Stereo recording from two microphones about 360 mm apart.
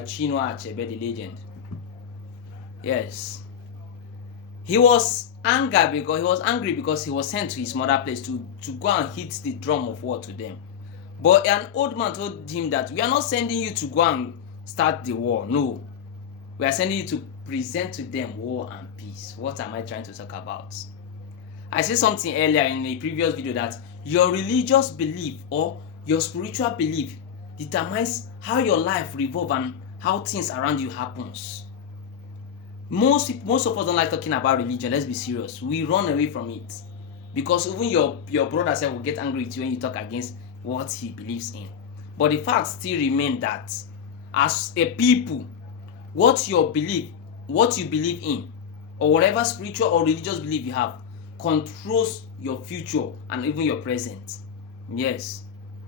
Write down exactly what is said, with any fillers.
Chinua Achebe, the legend. Yes. He was angry because he was angry because he was sent to his mother's place to, to go and hit the drum of war to them. But an old man told him that we are not sending you to go and start the war. No. We are sending you to present to them war and peace. What am I trying to talk about? I said something earlier in a previous video that your religious belief or your spiritual belief determines how your life revolves and how things around you happens. Most people, most of us don't like talking about religion. Let's be serious. We run away from it because even your your brother self will get angry with you when you talk against what he believes in. But the fact still remains that as a people, what your belief, what you believe in, or whatever spiritual or religious belief you have, controls your future and even your present. Yes.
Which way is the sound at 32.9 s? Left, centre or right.
Left.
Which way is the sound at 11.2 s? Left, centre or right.
Left.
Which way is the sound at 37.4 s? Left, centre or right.
Left.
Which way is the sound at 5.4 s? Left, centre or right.
Left.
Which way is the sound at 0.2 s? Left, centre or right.
Left.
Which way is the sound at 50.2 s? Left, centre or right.
Left.